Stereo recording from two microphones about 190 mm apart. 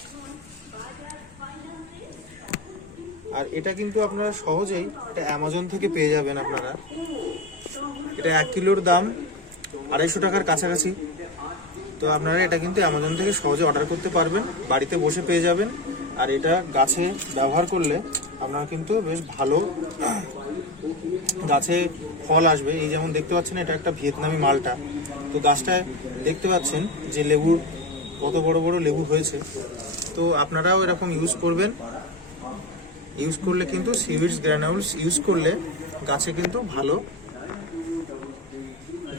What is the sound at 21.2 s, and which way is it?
A man's voice, 45° right (ahead or behind).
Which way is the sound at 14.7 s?
50° right (ahead or behind).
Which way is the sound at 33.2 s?
75° right (ahead or behind).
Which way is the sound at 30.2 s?
65° right (ahead or behind).